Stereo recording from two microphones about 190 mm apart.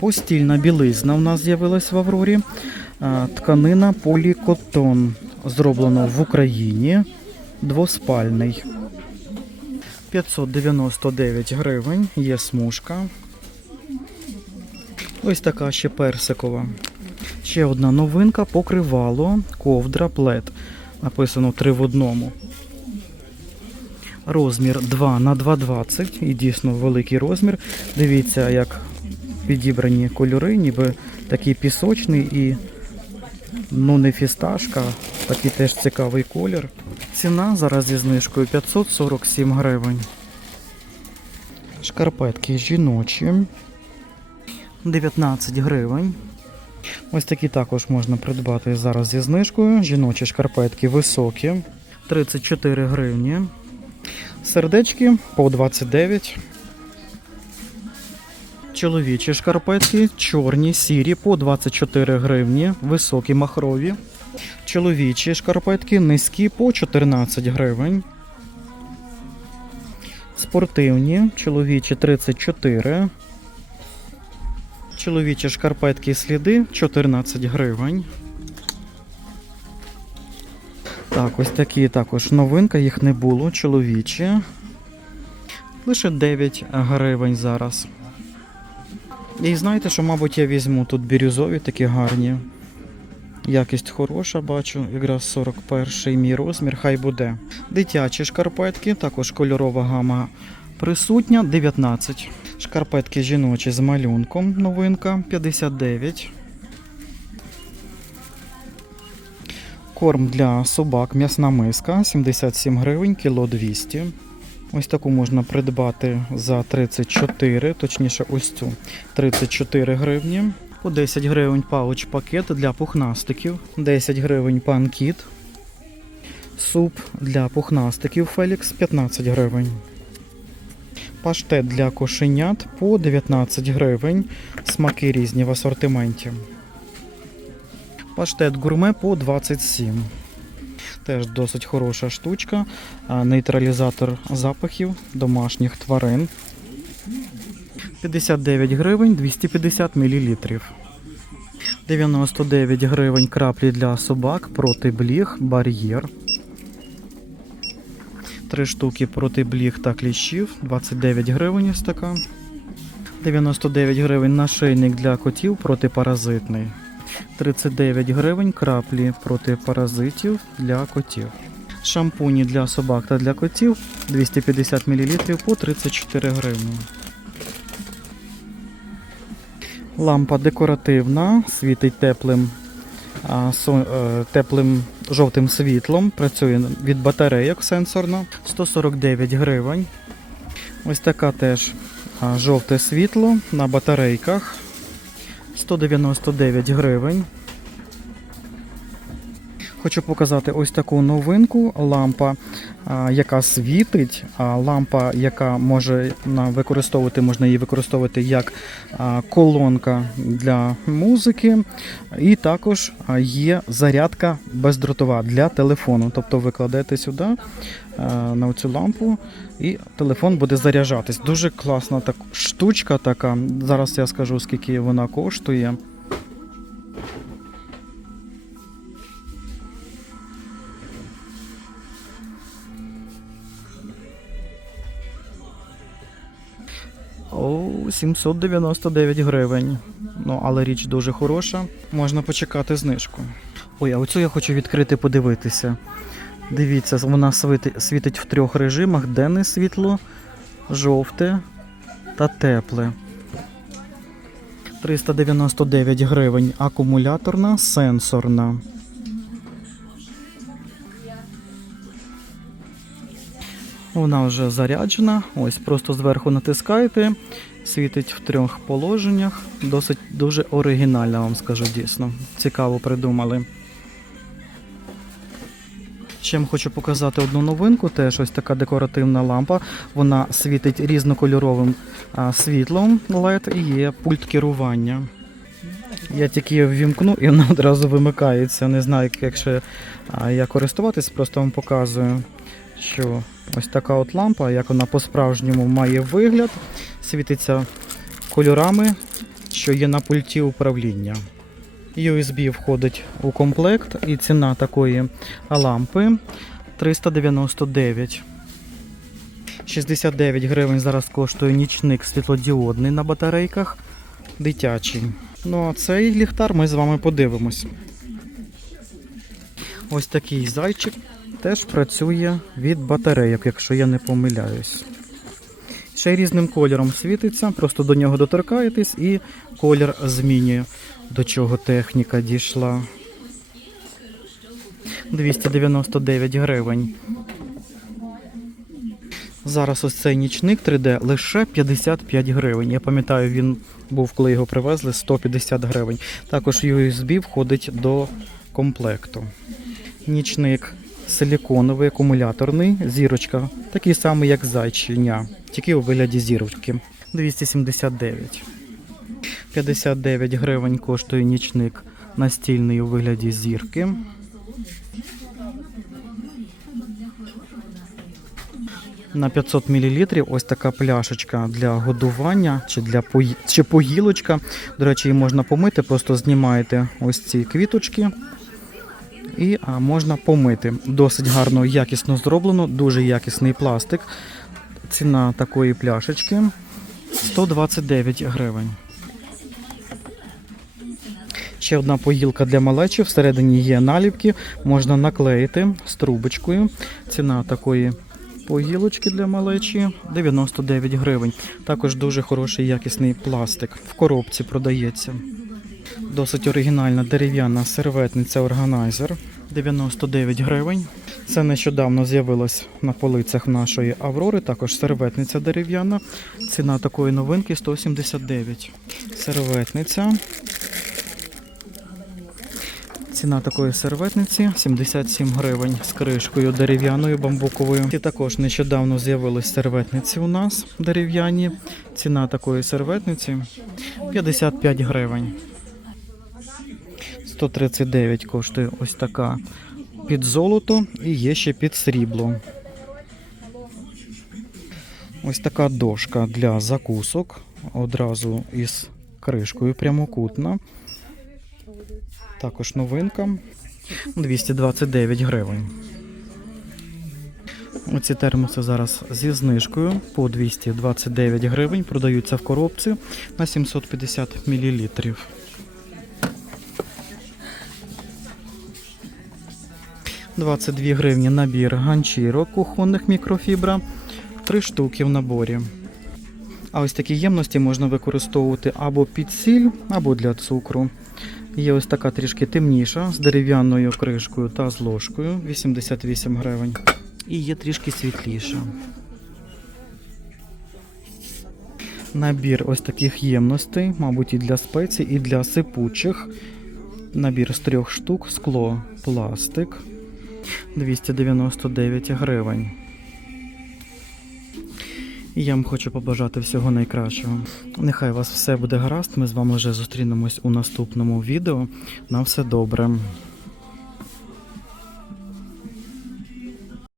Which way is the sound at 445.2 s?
Centre (ahead or behind).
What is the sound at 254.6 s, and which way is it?
Speech, 10° right (ahead or behind).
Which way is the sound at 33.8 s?
10° right (ahead or behind).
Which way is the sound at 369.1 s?
Centre (ahead or behind).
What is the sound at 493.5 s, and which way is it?
Speech, 5° right (ahead or behind).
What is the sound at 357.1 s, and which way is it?
Speech, 10° right (ahead or behind).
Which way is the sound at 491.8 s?
5° right (ahead or behind).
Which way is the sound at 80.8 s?
5° right (ahead or behind).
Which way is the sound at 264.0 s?
10° right (ahead or behind).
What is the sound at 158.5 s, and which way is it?
Speech, centre (ahead or behind).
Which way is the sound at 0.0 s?
Centre (ahead or behind).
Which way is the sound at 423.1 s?
15° right (ahead or behind).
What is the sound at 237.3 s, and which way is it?
Speech, 5° right (ahead or behind).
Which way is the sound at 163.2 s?
5° right (ahead or behind).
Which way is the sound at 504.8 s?
Centre (ahead or behind).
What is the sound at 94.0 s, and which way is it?
Speech, centre (ahead or behind).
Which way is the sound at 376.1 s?
Centre (ahead or behind).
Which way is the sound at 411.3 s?
5° right (ahead or behind).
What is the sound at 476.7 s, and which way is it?
Speech, centre (ahead or behind).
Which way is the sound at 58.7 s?
5° right (ahead or behind).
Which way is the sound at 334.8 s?
5° right (ahead or behind).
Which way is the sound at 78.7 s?
15° right (ahead or behind).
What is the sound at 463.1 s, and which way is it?
Speech, centre (ahead or behind).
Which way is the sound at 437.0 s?
Centre (ahead or behind).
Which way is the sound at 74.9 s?
5° right (ahead or behind).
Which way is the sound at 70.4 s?
10° right (ahead or behind).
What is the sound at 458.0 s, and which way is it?
Speech, 15° left (ahead or behind).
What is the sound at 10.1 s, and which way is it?
Speech, 5° right (ahead or behind).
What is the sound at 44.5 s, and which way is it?
Speech, 10° right (ahead or behind).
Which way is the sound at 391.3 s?
5° right (ahead or behind).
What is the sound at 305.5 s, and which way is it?
Speech, 5° right (ahead or behind).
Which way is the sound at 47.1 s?
5° right (ahead or behind).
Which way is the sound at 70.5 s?
10° right (ahead or behind).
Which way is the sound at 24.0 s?
5° right (ahead or behind).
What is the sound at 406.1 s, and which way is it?
Speech, centre (ahead or behind).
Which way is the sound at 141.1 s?
Centre (ahead or behind).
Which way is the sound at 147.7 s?
5° right (ahead or behind).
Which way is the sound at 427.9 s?
Centre (ahead or behind).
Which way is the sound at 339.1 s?
Centre (ahead or behind).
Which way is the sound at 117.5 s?
5° right (ahead or behind).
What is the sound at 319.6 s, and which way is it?
Speech, 5° right (ahead or behind).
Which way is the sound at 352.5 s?
10° right (ahead or behind).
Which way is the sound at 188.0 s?
Centre (ahead or behind).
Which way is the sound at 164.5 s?
10° right (ahead or behind).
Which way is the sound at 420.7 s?
15° right (ahead or behind).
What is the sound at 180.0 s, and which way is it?
Speech, 10° right (ahead or behind).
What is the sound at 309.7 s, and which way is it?
Speech, centre (ahead or behind).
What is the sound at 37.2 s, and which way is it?
Speech, 10° right (ahead or behind).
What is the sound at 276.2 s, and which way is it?
Speech, centre (ahead or behind).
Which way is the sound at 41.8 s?
5° right (ahead or behind).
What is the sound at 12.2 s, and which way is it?
Speech, 5° right (ahead or behind).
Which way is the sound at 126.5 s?
5° right (ahead or behind).